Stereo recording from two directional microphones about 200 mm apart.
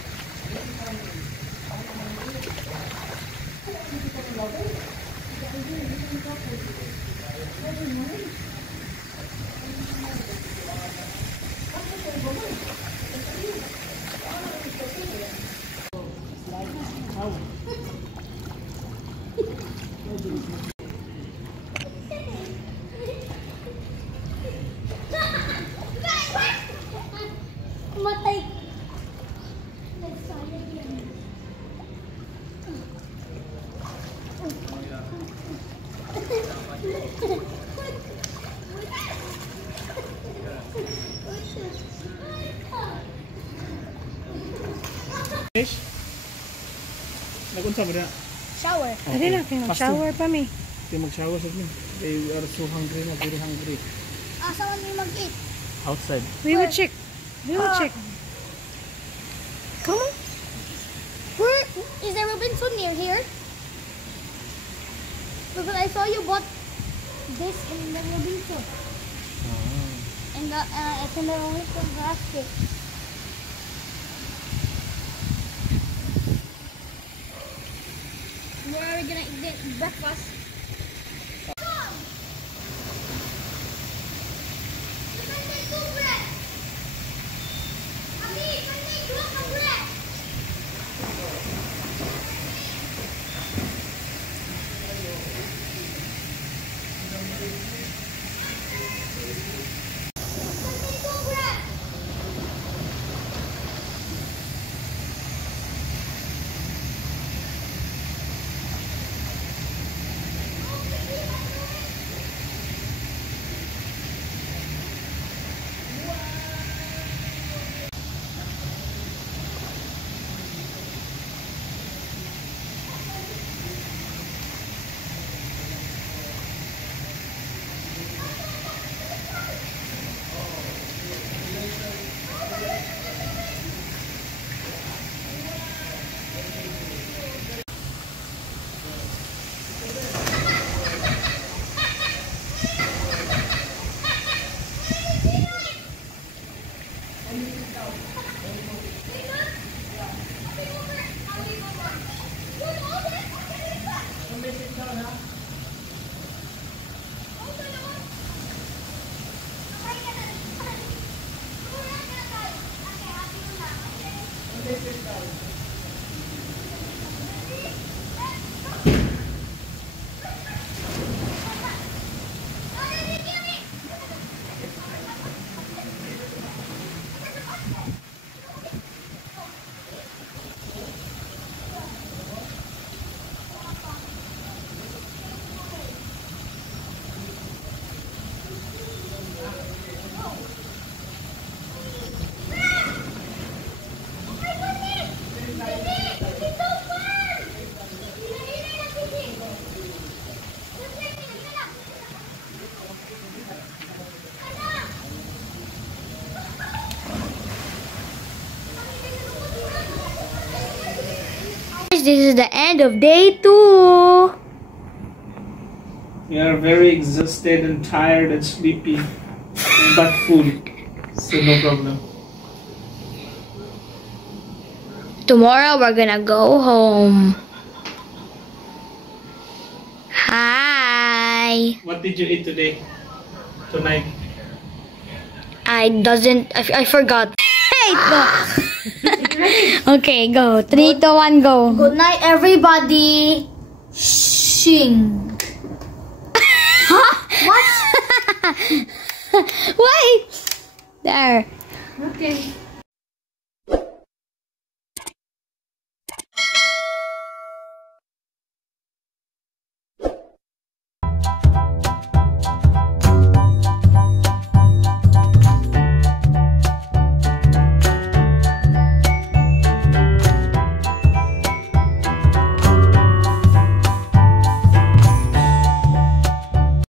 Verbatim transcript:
Matay. Nagsayang yan. Fish? Nagunsa mo na? Shower. Ari na, mag-shower pa mi. Hindi mag-shower sa amin. They are so hungry na, very hungry. Asa man yung mag-eat? Outside. We will check. We will uh, check. Come on. Where is there Robinson near here? Because I saw you bought this in the Robinson. Oh. And the uh, it's in the Robinson basket. Where are we gonna eat breakfast? This is the end of day two. We are very exhausted and tired and sleepy, but full, so no problem. Tomorrow we're gonna go home. Hi. What did you eat today? Tonight? I doesn't. I, I forgot. Okay, go. Three, two, one, go. Good night, everybody. Shing. Huh? What? Wait. There. Okay.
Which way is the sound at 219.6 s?
10° left (ahead or behind).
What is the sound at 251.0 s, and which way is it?
Speech, 15° right (ahead or behind).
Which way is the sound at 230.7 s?
5° left (ahead or behind).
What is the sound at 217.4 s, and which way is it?
A woman's voice, 10° left (ahead or behind).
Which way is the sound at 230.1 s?
5° left (ahead or behind).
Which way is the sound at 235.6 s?
5° left (ahead or behind).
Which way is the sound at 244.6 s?
15° right (ahead or behind).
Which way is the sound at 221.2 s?
5° left (ahead or behind).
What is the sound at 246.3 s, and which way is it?
Laughter, 5° right (ahead or behind).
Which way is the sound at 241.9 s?
5° left (ahead or behind).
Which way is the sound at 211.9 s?
Centre (ahead or behind).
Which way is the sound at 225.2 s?
Centre (ahead or behind).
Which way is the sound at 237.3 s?
5° right (ahead or behind).